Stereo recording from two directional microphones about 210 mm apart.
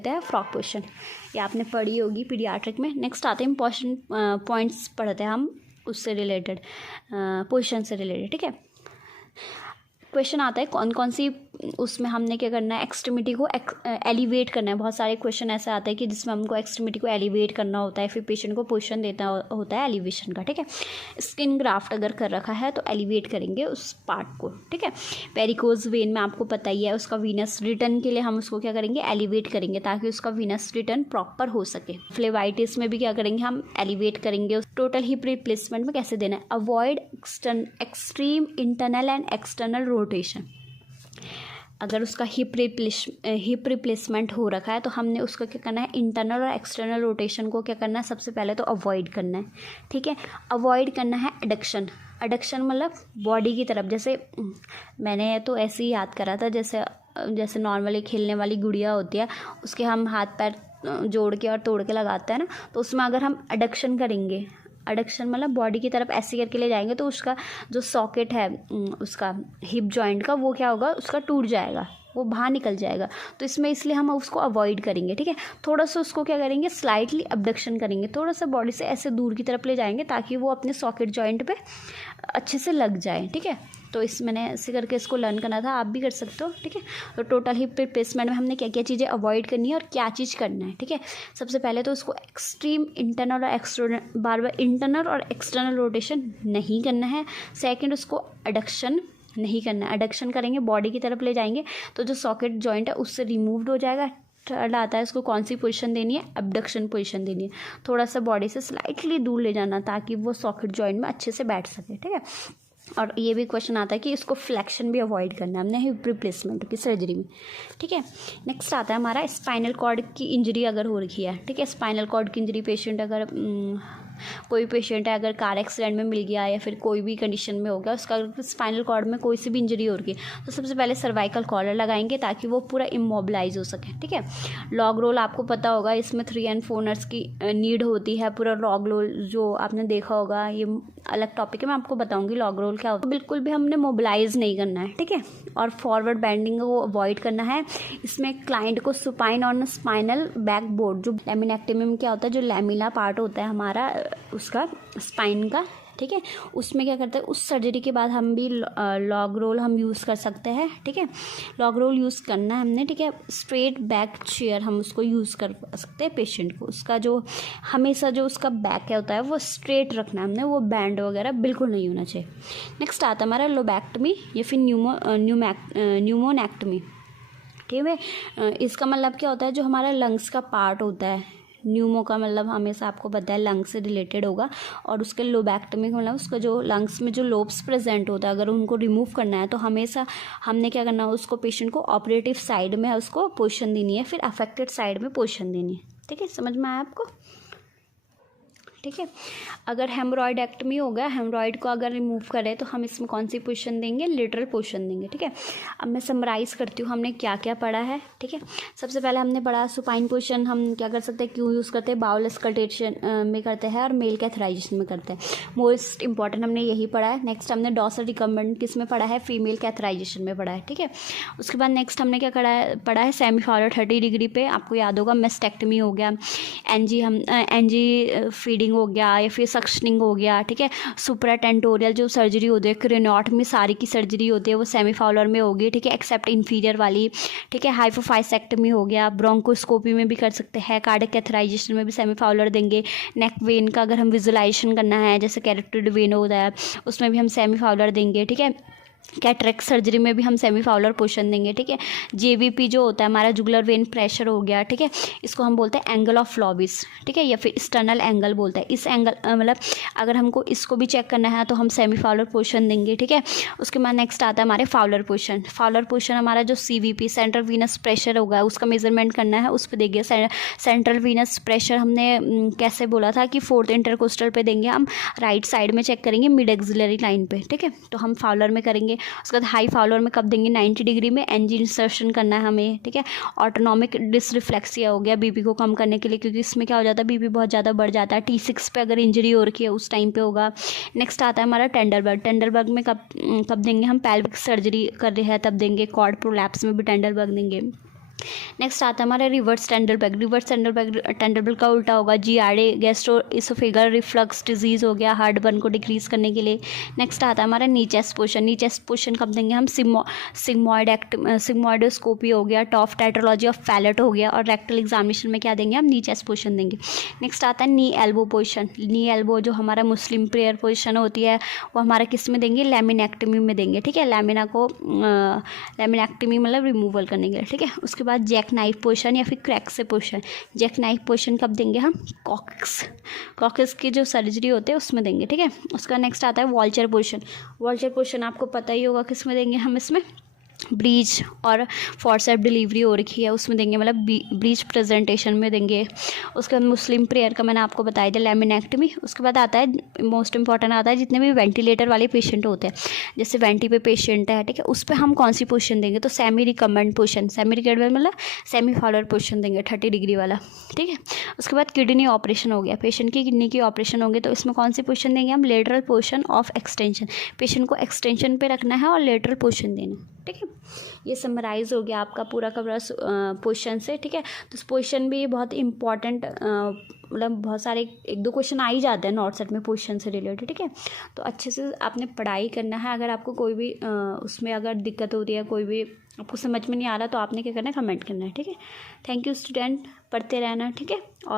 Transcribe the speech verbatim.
है frog position, ये आपने पढ़ी होगी पीडियाट्रिक में। नेक्स्ट आते हैं इंपॉर्टेंट पॉइंट्स पढ़ते हैं हम उससे रिलेटेड, पोजिशन से रिलेटेड, ठीक है। क्वेश्चन आता है कौन कौन सी उसमें हमने क्या करना है, एक्सट्रीमिटी को एलिवेट करना है। बहुत सारे क्वेश्चन ऐसे आते हैं कि जिसमें हमको एक्सट्रीमिटी को एलिवेट करना होता है, फिर पेशेंट को पोजीशन देना होता है एलिवेशन का, ठीक है। स्किन ग्राफ्ट अगर कर रखा है तो एलिवेट करेंगे उस पार्ट को, ठीक है। वेरिकोज वेन में आपको पता ही है, उसका वीनस रिटर्न के लिए हम उसको क्या करेंगे, एलिवेट करेंगे ताकि उसका वीनस रिटर्न प्रॉपर हो सके। फ्लेवाइटिस में भी क्या करेंगे, हम एलिवेट करेंगे। टोटल हिप रिप्लेसमेंट में कैसे देना है, avoid extreme internal and external rotation. अगर उसका हिप रिप्लेस हिप रिप्लेसमेंट हो रखा है तो हमने उसका क्या करना है, इंटरनल और एक्सटर्नल रोटेशन को क्या करना है, सबसे पहले तो अवॉइड करना है, ठीक है। अवॉइड करना है एडक्शन। एडक्शन मतलब बॉडी की तरफ, जैसे मैंने तो ऐसे ही याद करा था, जैसे जैसे नॉर्मली खेलने वाली गुड़िया होती है, उसके हम हाथ पैर जोड़ के और तोड़ के लगाते हैं ना, तो उसमें अगर हम एडक्शन करेंगे, एडक्शन मतलब बॉडी की तरफ ऐसे करके ले जाएंगे तो उसका जो सॉकेट है उसका हिप जॉइंट का, वो क्या होगा, उसका टूट जाएगा, वो बाहर निकल जाएगा। तो इसमें इसलिए हम उसको अवॉइड करेंगे, ठीक है। थोड़ा सा उसको क्या करेंगे, स्लाइटली अबडक्शन करेंगे, थोड़ा सा बॉडी से ऐसे दूर की तरफ ले जाएंगे ताकि वो अपने सॉकेट जॉइंट पे अच्छे से लग जाए, ठीक है। तो इस मैंने ऐसे करके इसको लर्न करना था, आप भी कर सकते हो, ठीक है। तो टोटल हिप रिप्लेसमेंट में हमने क्या क्या चीज़ें अवॉइड करनी है और क्या चीज़ करना है, ठीक है। सबसे पहले तो उसको एक्सट्रीम इंटरनल और एक्सटर्नल, बार बार इंटरनल और एक्सटर्नल रोटेशन नहीं करना है। सेकेंड, उसको एडक्शन नहीं करना है। एडक्शन करेंगे बॉडी की तरफ ले जाएंगे तो जो सॉकेट जॉइंट है उससे रिमूव्ड हो जाएगा। थर्ड आता है उसको कौन सी पोजीशन देनी है, अबडक्शन पोजीशन देनी है, थोड़ा सा बॉडी से स्लाइटली दूर ले जाना ताकि वो सॉकेट जॉइंट में अच्छे से बैठ सके, ठीक है। और ये भी क्वेश्चन आता है कि इसको फ्लेक्शन भी अवॉइड करना है हमने हिप रिप्लेसमेंट की सर्जरी में, ठीक है। नेक्स्ट आता है हमारा स्पाइनल कॉर्ड की इंजरी अगर हो रखी है, ठीक है। स्पाइनल कॉर्ड की इंजरी पेशेंट अगर कोई पेशेंट है अगर कार एक्सीडेंट में मिल गया या फिर कोई भी कंडीशन में हो गया, उसका अगर स्पाइनल कॉर्ड में कोई सी भी इंजरी हो रही है तो सबसे पहले सर्वाइकल कॉलर लगाएंगे ताकि वो पूरा इमोबिलाइज हो सके, ठीक है। लॉग रोल आपको पता होगा, इसमें थ्री एंड फोर नर्स की नीड होती है। पूरा लॉग रोल जो आपने देखा होगा, ये अलग टॉपिक है, मैं आपको बताऊंगी लॉग रोल क्या होता है। बिल्कुल भी हमने मोबिलाइज नहीं करना है, ठीक है। और फॉरवर्ड बेंडिंग को अवॉइड करना है। इसमें क्लाइंट को supine on spinal back board, जो लैमिनेक्टमी में क्या होता है, जो लैमिला पार्ट होता है हमारा उसका स्पाइन का, ठीक है, उसमें क्या करते हैं, उस सर्जरी के बाद हम भी लॉग रोल हम यूज़ कर सकते हैं, ठीक है। लॉग रोल यूज़ करना है हमने, ठीक है। स्ट्रेट बैक चेयर हम उसको यूज़ कर सकते हैं पेशेंट को, उसका जो हमेशा जो उसका बैक होता है वो स्ट्रेट रखना है हमने, वो बैंड वगैरह बिल्कुल नहीं होना चाहिए। नेक्स्ट आता है हमारा लोबैक्टमी या फिर न्यूमो न्यूमैक न्यूमोनेक्टमी, ठीक है। इसका मतलब क्या होता है, जो हमारा लंग्स का पार्ट होता है, न्यूमो का मतलब हमेशा आपको पता है लंग्स से रिलेटेड होगा, और उसके लोबैक्टमी का मतलब उसका जो लंग्स में जो लोब्स प्रेजेंट होता है अगर उनको रिमूव करना है तो हमेशा हमने क्या करना है, उसको पेशेंट को ऑपरेटिव साइड में उसको पोजीशन देनी है, फिर अफेक्टेड साइड में पोजीशन देनी है, ठीक है। समझ में आया आपको। ठीक है। अगर हेमरॉइडेक्टमी हो गया, हेमरॉइड को अगर रिमूव करें तो हम इसमें कौन सी पोजीशन देंगे, लिटरल पोजीशन देंगे। ठीक है, अब मैं समराइज़ करती हूँ हमने क्या क्या पढ़ा है। ठीक है, सबसे पहले हमने पढ़ा सुपाइन पोजीशन हम क्या कर सकते हैं, क्यों यूज़ करते हैं, बाउल स्कल्टेशन में करते हैं और मेल कैथराइजेशन में करते हैं। मोस्ट इंपॉर्टेंट हमने यही पढ़ा है। नेक्स्ट हमने डॉर्सल रिकम्बेंट किस में पढ़ा है, फीमेल कैथराइजेशन में पढ़ा है। ठीक है, उसके बाद नेक्स्ट हमने क्या पढ़ा है पढ़ा है सेमी फॉरवर्ड थर्टी डिग्री पे, आपको याद होगा मेस्टेक्टमी हो गया, एनजी हम एनजी फीडिंग हो गया या फिर सक्शनिंग हो गया। ठीक है, सुप्राटेंटोरियल जो सर्जरी होती है, क्रेनॉट में सारी की सर्जरी होती है वो सेमी फाउलर में होगी। ठीक है, एक्सेप्ट इन्फीरियर वाली। ठीक है, हाइपोफाइसेक्टमी हो गया, ब्रोंकोस्कोपी में भी कर सकते हैं, कार्डियक कैथराइजेशन में भी सेमी फाउलर देंगे। नेक वेन का अगर हम विजुलाइजेशन करना है, जैसे कैरोटिड वेन होता है, उसमें भी हम सेमी फाउलर देंगे। ठीक है, कैटरेक्ट सर्जरी में भी हम सेमी फाउलर पोजीशन देंगे। ठीक है, जेवीपी जो होता है हमारा जुगुलर वेन प्रेशर हो गया। ठीक है, इसको हम बोलते हैं एंगल ऑफ फ्लॉबिस। ठीक है, या फिर एक्सटर्नल एंगल बोलते हैं। इस एंगल मतलब अगर हमको इसको भी चेक करना है तो हम सेमी फाउलर पोजीशन देंगे। ठीक है, उसके बाद नेक्स्ट आता है हमारे फाउलर पोजीशन। फाउलर पोजीशन हमारा जो सीवीपी सेंट्रल वीनस प्रेशर होगा उसका मेजरमेंट करना है, उस पर देंगे। सेंट्रल वीनस प्रेशर हमने कैसे बोला था कि फोर्थ इंटरकोस्टल पे देंगे, हम राइट साइड में चेक करेंगे मिड एक्सिलरी लाइन पे। ठीक है, तो हम फाउलर में करेंगे। उसके बाद हाई फाउलर में कब देंगे, नाइन्टी डिग्री में एनजी इंसर्शन करना है हमें। ठीक है, ऑटोनॉमिक डिसरिफ्लेक्सिया हो गया बीपी को कम करने के लिए, क्योंकि इसमें क्या हो जाता है बीपी बहुत ज़्यादा बढ़ जाता है। टी सिक्स पे अगर इंजरी हो रखी है उस टाइम पे होगा। नेक्स्ट आता है हमारा टेंडरबर्ग। टेंडरबर्ग में कब कब देंगे, हम पेल्विक सर्जरी कर रहे हैं तब देंगे। कॉर्ड प्रोलैप्स में भी टेंडरबर्ग देंगे। नेक्स्ट आता है हमारा रिवर्स टेंडरबर्ग। रिवर्स टेंडरबर्ग टेंडरबर्ग का उल्टा होगा, GRD gastro oesophageal reflux disease हो गया, हार्ट बर्न को डिक्रीज करने के लिए। नेक्स्ट आता है हमारा नी चेस्ट पोजीशन। नी चेस्ट पोजीशन कब देंगे हम, सिग्मो सिग्मोइडेक्ट सिग्मोइडोस्कोपी हो गया, टॉफ टेट्रोलॉजी ऑफ पैलेट हो गया, और रेक्टल एग्जामिनेशन में क्या देंगे हम, नी चेस्ट पोजीशन देंगे। नेक्स्ट आता है नी एल्बो पोजीशन। नी एल्बो जो हमारा मुस्लिम प्रेयर पोजीशन होती है वो हमारा किस में देंगे, लैमिनेक्टमी में देंगे। ठीक है, लैमिना को लैमिनेक्टमी मतलब रिमूवल करने के लिए। ठीक है, उसके बाद जैक नाइफ पोजीशन या फिर क्रैक से पोजीशन। जैक नाइफ पोजीशन कब देंगे हम, कॉक्स कॉक्स की जो सर्जरी होते हैं उसमें देंगे। ठीक है, उसका नेक्स्ट आता है वॉल्चर पोजीशन। वॉल्चर पोजीशन आपको पता ही होगा किस में देंगे हम, इसमें ब्रीच और फॉरसेप्स डिलीवरी हो रखी है उसमें देंगे, मतलब ब्रीच प्रेजेंटेशन में देंगे। उसके बाद मुस्लिम प्रेयर का मैंने आपको बताया था, लैमिनेक्टमी। उसके बाद आता है मोस्ट इंपॉर्टेंट आता है जितने भी वेंटिलेटर वाले पेशेंट होते हैं, जैसे वेंटी पे पेशेंट है। ठीक है, उस पर हम कौन सी पोजीशन देंगे, तो semi recumbent position. Semi recumbent मतलब सेमी फाउलर पोजीशन देंगे थर्टी डिग्री वाला। ठीक है, उसके बाद किडनी ऑपरेशन हो गया, पेशेंट की किडनी की ऑपरेशन होगी तो इसमें कौन सी पोजीशन देंगे हम, lateral position of extension. Patient को एक्सटेंशन पे रखना है और लेटरल पोजीशन देना। ठीक है, ये समराइज हो गया आपका पूरा का पूरा पोजीशन से। ठीक है, तो पोजीशन भी बहुत इंपॉर्टेंट, मतलब बहुत सारे एक दो क्वेश्चन आ ही जाते हैं नॉर्थ सेट में पोजीशन से रिलेटेड। ठीक है, तो अच्छे से आपने पढ़ाई करना है। अगर आपको कोई भी आ, उसमें अगर दिक्कत हो रही है, कोई भी आपको समझ में नहीं आ रहा तो आपने क्या करना है, कमेंट करना है। ठीक है, थैंक यू स्टूडेंट, पढ़ते रहना। ठीक है, और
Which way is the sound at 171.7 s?
20° right (ahead or behind).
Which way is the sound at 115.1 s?
10° right (ahead or behind).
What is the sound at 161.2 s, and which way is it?
A woman's voice, 25° right (ahead or behind).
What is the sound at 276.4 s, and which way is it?
A woman's voice, 50° left (ahead or behind).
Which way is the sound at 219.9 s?
5° left (ahead or behind).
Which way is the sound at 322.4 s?
50° left (ahead or behind).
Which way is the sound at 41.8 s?
Centre (ahead or behind).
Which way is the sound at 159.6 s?
25° right (ahead or behind).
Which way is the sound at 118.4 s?
10° right (ahead or behind).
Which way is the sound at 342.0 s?
50° left (ahead or behind).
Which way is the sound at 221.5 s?
50° left (ahead or behind).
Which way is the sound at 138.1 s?
5° right (ahead or behind).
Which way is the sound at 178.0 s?
25° right (ahead or behind).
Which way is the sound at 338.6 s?
30° left (ahead or behind).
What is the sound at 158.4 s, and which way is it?
Speech, 10° right (ahead or behind).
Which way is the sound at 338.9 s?
45° left (ahead or behind).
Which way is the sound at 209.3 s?
20° right (ahead or behind).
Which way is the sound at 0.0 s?
Centre (ahead or behind).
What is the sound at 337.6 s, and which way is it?
Speech, 5° left (ahead or behind).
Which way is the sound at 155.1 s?
10° right (ahead or behind).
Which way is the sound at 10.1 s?
Centre (ahead or behind).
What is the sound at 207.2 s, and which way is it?
A woman's voice, centre (ahead or behind).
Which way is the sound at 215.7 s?
5° right (ahead or behind).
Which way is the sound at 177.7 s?
10° right (ahead or behind).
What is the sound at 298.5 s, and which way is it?
A woman's voice, 30° left (ahead or behind).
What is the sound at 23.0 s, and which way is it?
A woman's voice, centre (ahead or behind).